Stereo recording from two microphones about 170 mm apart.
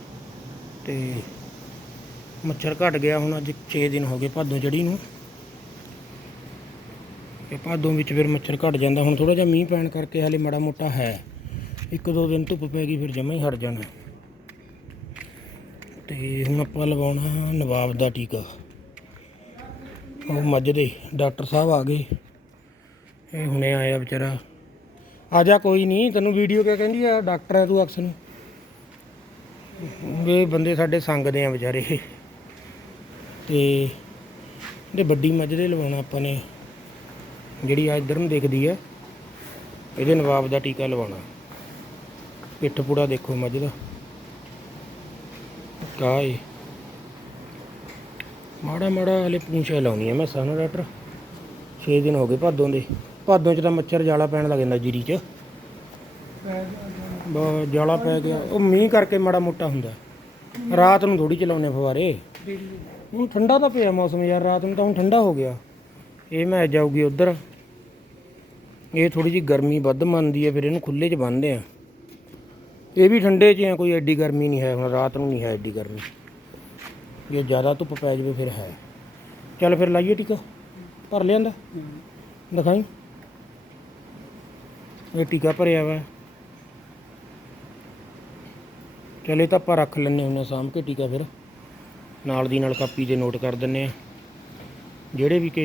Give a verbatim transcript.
ਤੇ ਮੱਛਰ ਘਟ ਗਿਆ ਹੁਣ ਅੱਜ ਛੇ ਦਿਨ ਹੋ ਗਏ ਭਾਦੋਂ ਚੜੀ ਨੂੰ ਤੇ ਭਾਦੋਂ ਵਿੱਚ ਫਿਰ ਮੱਛਰ ਘਟ ਜਾਂਦਾ। ਹੁਣ ਥੋੜਾ ਜਿਹਾ ਮੀਂਹ ਪੈਣ ਕਰਕੇ ਹਾਲੇ ਮਾੜਾ ਮੋਟਾ ਹੈ, ਇੱਕ ਦੋ ਦਿਨ ਧੁੱਪ ਪੈ ਗਈ ਫਿਰ ਜਮਾਂ ਹੀ ਹਟ ਜਾਣਾ। ਤੇ ਹੁਣ ਆਪਾਂ ਲਵਾਉਣਾ ਨਵਾਬ ਦਾ ਟੀਕਾ। ਉਹ ਮੱਝ ਦੇ ਡਾਕਟਰ ਸਾਹਿਬ ਆ ਗਏ, ਇਹ ਹੁਣੇ ਆਇਆ ਵਿਚਾਰਾ। ਆ ਜਾ ਕੋਈ ਨਹੀਂ, ਤੈਨੂੰ ਵੀਡੀਓ ਕਿਆ ਕਹਿੰਦੀ ਆ, ਡਾਕਟਰ ਹੈ ਤੂੰ ਅਕਸਰ ਇਹ ਬੰਦੇ ਸਾਡੇ ਸੰਗਦੇ ਆ ਵਿਚਾਰੇ। ਤੇ ਇਹਦੇ ਵੱਡੀ ਮੱਝ ਦੇ ਲਵਾਉਣਾ ਆਪਾਂ ਨੇ, ਜਿਹੜੀ ਆ ਇੱਧਰ ਨੂੰ ਦਿਖਦੀ ਆ, ਇਹਦੇ ਨਵਾਬ ਦਾ ਟੀਕਾ ਲਵਾਉਣਾ। ਪਿੱਠ ਪੂੜਾ ਦੇਖੋ ਮੱਝ ਦਾ ਕਾ ਏ, ਮਾੜਾ ਮਾੜਾ ਹਲੇ ਪੂੰਛਾ ਲਾਉਣੀ ਆ ਮੈਂ ਸਾਨੂੰ ਡਾਕਟਰ। ਛੇ ਦਿਨ ਹੋ ਗਏ ਭਾਦੋਂ ਦੇ। ਭਾਦੋਂ 'ਚ ਤਾਂ ਮੱਛਰ ਜਾਲਾ ਪੈਣ ਲੱਗ ਜਾਂਦਾ ਜੀਰੀ 'ਚ, ਬ ਜਾਲਾ ਪੈ ਗਿਆ। ਉਹ ਮੀਂਹ ਕਰਕੇ ਮਾੜਾ ਮੋਟਾ ਹੁੰਦਾ, ਰਾਤ ਨੂੰ ਥੋੜ੍ਹੀ ਚਲਾਉਂਦੇ ਫਵਾਰੇ। ਹੁਣ ਠੰਡਾ ਤਾਂ ਪਿਆ ਮੌਸਮ ਯਾਰ, ਰਾਤ ਨੂੰ ਤਾਂ ਹੁਣ ਠੰਡਾ ਹੋ ਗਿਆ। ਇਹ ਮੈਂ ਜਾਊਗੀ ਉੱਧਰ, ਇਹ ਥੋੜ੍ਹੀ ਜਿਹੀ ਗਰਮੀ ਵੱਧ ਮੰਨਦੀ ਹੈ, ਫਿਰ ਇਹਨੂੰ ਖੁੱਲ੍ਹੇ 'ਚ ਬੰਨ੍ਹਦੇ ਆ। ਇਹ ਵੀ ਠੰਡੇ 'ਚ ਆ, ਕੋਈ ਐਡੀ ਗਰਮੀ ਨਹੀਂ ਹੈ। ਹੁਣ ਰਾਤ ਨੂੰ ਨਹੀਂ ਹੈ ਐਡੀ ਗਰਮੀ, ਜੇ ਜ਼ਿਆਦਾ ਧੁੱਪ ਪੈ ਜਾਵੇ ਫਿਰ ਹੈ। ਚੱਲ ਫਿਰ ਲਾਈਏ ਟੀਕਾ। ਭਰ ਲਿਆਂਦਾ ਦਿਖਾਈ, ਇਹ ਟੀਕਾ ਭਰਿਆ ਵਾ। ਚੱਲ ਇਹ ਤਾਂ ਆਪਾਂ ਰੱਖ ਲੈਂਦੇ ਹੁੰਦੇ ਸਾਂਭ ਕੇ ਟੀਕਾ, ਫਿਰ ਨਾਲ ਦੀ ਨਾਲ ਕਾਪੀ 'ਤੇ ਨੋਟ ਕਰ ਦਿੰਦੇ ਹਾਂ ਜਿਹੜੇ ਵੀ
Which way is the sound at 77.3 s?
30° left (ahead or behind).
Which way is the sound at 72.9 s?
20° left (ahead or behind).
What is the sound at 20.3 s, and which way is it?
Speech, 40° left (ahead or behind).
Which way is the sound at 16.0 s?
20° left (ahead or behind).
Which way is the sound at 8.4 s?
30° left (ahead or behind).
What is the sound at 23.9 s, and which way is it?
Speech, 15° left (ahead or behind).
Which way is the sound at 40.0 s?
10° left (ahead or behind).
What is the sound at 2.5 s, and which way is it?
Speech, 15° left (ahead or behind).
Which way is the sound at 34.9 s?
45° left (ahead or behind).